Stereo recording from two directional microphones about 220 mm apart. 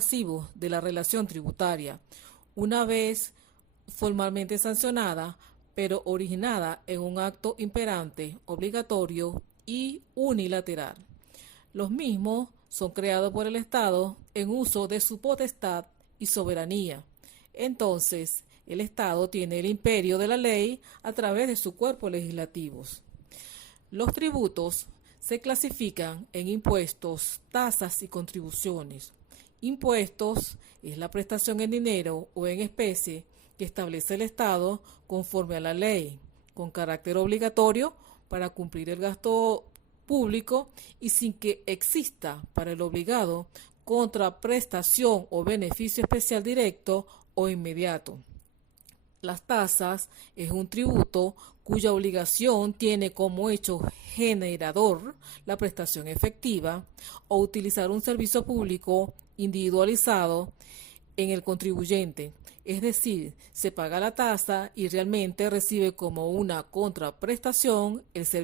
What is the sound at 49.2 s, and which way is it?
Speech, 45° right (ahead or behind).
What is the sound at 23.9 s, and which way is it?
A woman's voice, 45° right (ahead or behind).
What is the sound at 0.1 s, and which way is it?
Speech, 45° right (ahead or behind).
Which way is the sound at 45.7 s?
40° right (ahead or behind).